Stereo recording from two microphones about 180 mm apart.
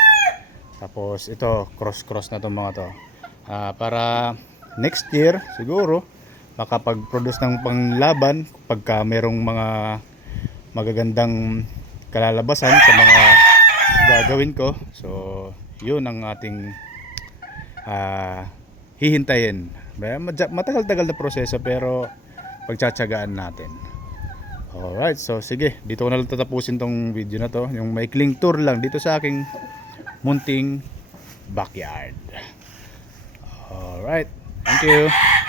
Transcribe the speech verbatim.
Tapos ito, cross-cross na itong mga to. Uh, para next year, siguro, makapag-produce ng panglaban pagka merong mga magagandang kalalabasan sa mga gagawin ko. So, yun ang ating uh, hihintayin. Matagal-tagal na proseso pero pagtsatsagaan natin. Alright, so sige, dito ko na lang tatapusin tong video na to, yung maikling tour lang dito sa aking munting backyard. Alright, thank you.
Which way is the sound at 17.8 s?
10° left (ahead or behind).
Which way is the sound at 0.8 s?
15° left (ahead or behind).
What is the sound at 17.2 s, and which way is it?
Chicken, 10° left (ahead or behind).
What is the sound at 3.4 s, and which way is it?
Speech, 5° left (ahead or behind).